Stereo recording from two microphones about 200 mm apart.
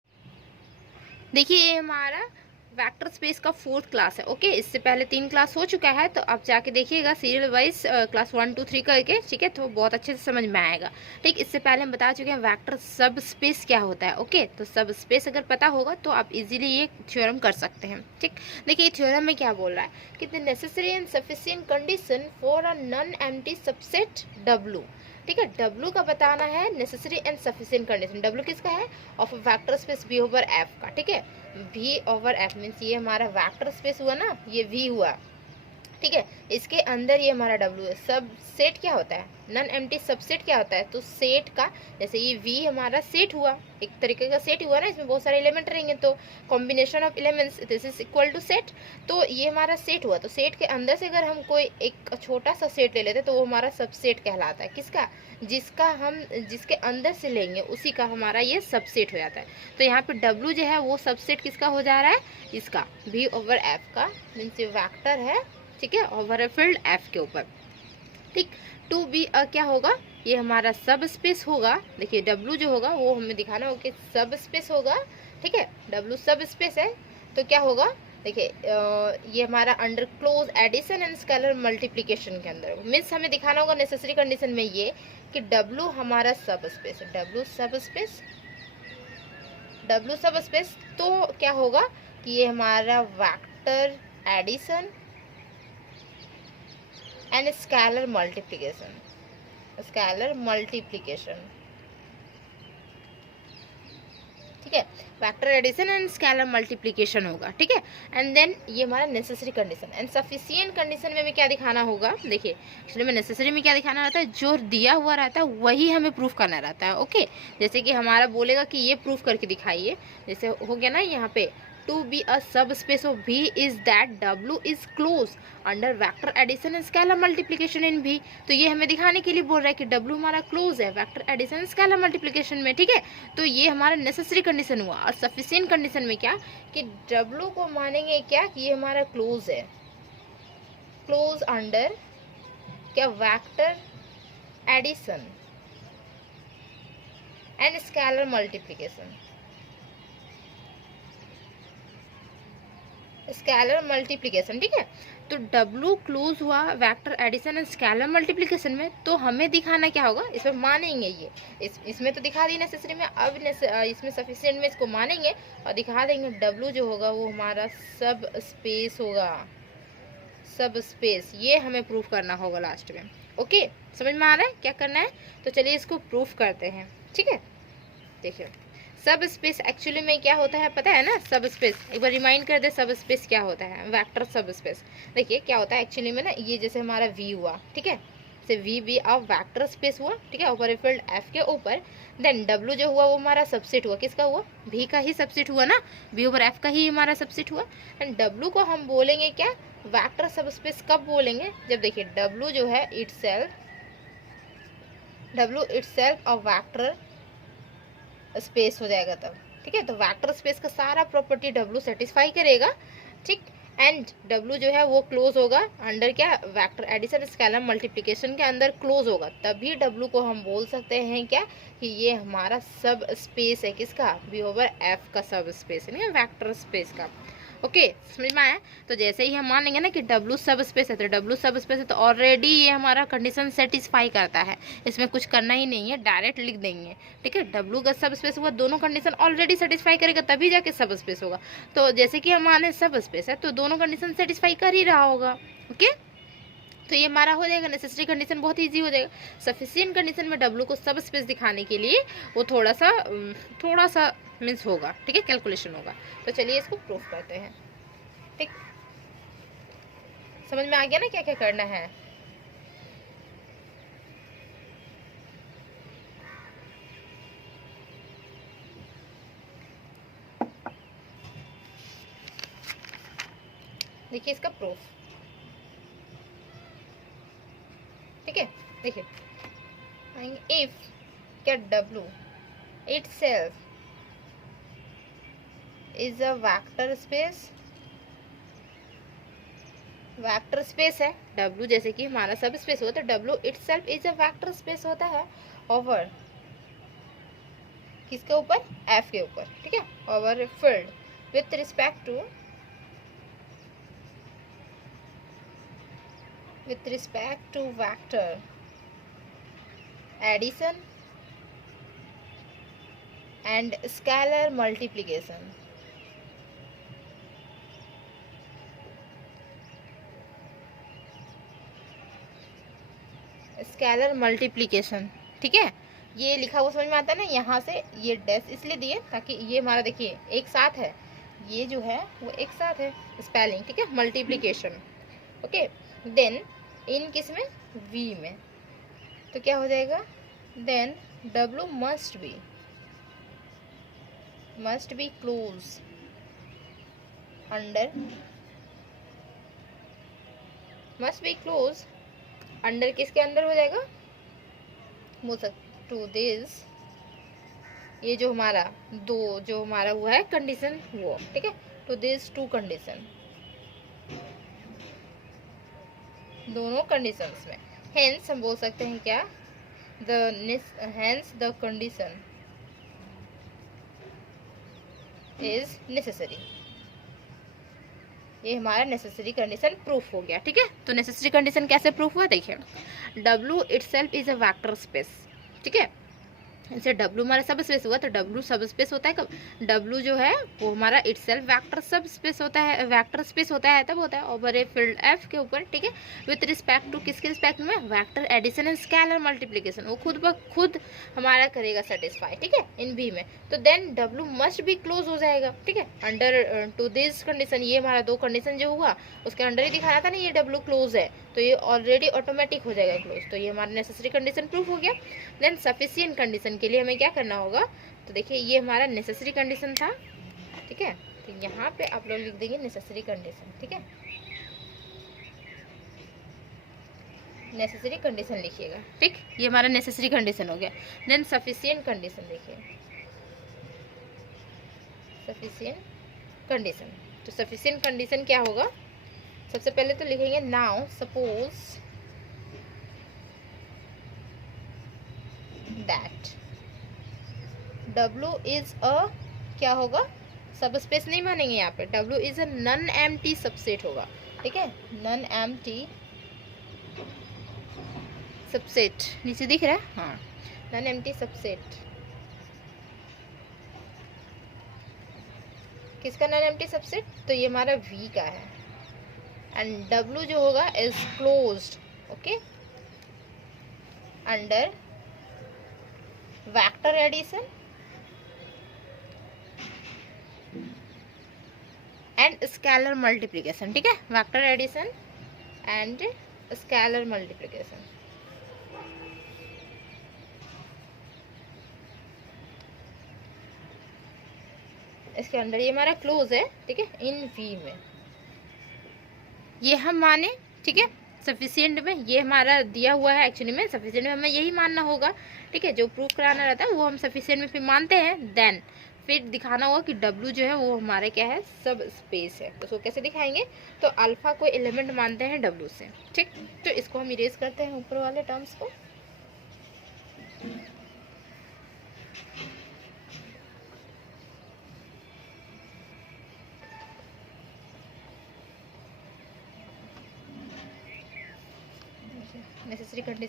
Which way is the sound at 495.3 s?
45° right (ahead or behind).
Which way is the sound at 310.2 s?
40° right (ahead or behind).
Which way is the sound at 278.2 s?
45° right (ahead or behind).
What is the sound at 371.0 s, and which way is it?
A woman's voice, 40° right (ahead or behind).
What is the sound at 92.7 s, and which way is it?
A woman's voice, 40° right (ahead or behind).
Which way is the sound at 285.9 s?
40° right (ahead or behind).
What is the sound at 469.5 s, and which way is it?
A woman's voice, 40° right (ahead or behind).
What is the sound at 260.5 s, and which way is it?
A woman's voice, 40° right (ahead or behind).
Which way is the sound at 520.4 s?
30° left (ahead or behind).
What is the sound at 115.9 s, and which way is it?
A woman's voice, 55° right (ahead or behind).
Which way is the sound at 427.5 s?
40° right (ahead or behind).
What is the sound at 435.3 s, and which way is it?
A woman's voice, 45° right (ahead or behind).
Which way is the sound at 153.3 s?
40° right (ahead or behind).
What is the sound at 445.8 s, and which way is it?
Speech, 40° right (ahead or behind).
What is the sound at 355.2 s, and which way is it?
A woman's voice, 40° right (ahead or behind).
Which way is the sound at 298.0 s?
35° right (ahead or behind).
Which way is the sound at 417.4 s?
50° right (ahead or behind).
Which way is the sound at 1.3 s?
55° right (ahead or behind).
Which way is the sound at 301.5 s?
40° right (ahead or behind).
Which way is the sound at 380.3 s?
55° right (ahead or behind).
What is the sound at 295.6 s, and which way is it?
Speech, 40° right (ahead or behind).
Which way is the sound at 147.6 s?
45° right (ahead or behind).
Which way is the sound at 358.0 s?
40° right (ahead or behind).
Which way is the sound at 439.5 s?
45° right (ahead or behind).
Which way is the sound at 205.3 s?
40° right (ahead or behind).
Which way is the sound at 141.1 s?
40° right (ahead or behind).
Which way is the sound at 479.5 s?
30° left (ahead or behind).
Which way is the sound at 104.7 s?
35° right (ahead or behind).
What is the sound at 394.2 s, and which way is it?
Speech, 50° right (ahead or behind).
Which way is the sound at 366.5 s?
40° right (ahead or behind).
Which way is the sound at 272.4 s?
15° right (ahead or behind).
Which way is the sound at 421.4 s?
50° right (ahead or behind).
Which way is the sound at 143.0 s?
45° right (ahead or behind).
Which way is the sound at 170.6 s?
40° right (ahead or behind).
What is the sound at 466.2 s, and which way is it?
A woman's voice, 45° right (ahead or behind).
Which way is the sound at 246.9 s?
45° right (ahead or behind).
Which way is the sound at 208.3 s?
35° right (ahead or behind).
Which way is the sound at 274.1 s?
45° right (ahead or behind).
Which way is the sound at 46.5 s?
45° right (ahead or behind).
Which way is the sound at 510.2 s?
50° right (ahead or behind).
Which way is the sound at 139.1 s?
40° right (ahead or behind).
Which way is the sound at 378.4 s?
35° right (ahead or behind).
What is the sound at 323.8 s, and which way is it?
A woman's voice, 45° right (ahead or behind).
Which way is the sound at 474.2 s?
35° right (ahead or behind).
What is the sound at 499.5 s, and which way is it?
A woman's voice, 55° right (ahead or behind).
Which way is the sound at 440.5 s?
40° right (ahead or behind).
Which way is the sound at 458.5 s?
50° right (ahead or behind).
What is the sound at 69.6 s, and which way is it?
A woman's voice, 50° right (ahead or behind).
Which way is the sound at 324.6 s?
55° right (ahead or behind).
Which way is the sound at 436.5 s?
45° right (ahead or behind).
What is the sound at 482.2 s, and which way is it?
A woman's voice, 40° right (ahead or behind).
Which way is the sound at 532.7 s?
45° right (ahead or behind).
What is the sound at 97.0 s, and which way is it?
A woman's voice, 40° right (ahead or behind).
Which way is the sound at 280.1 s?
40° right (ahead or behind).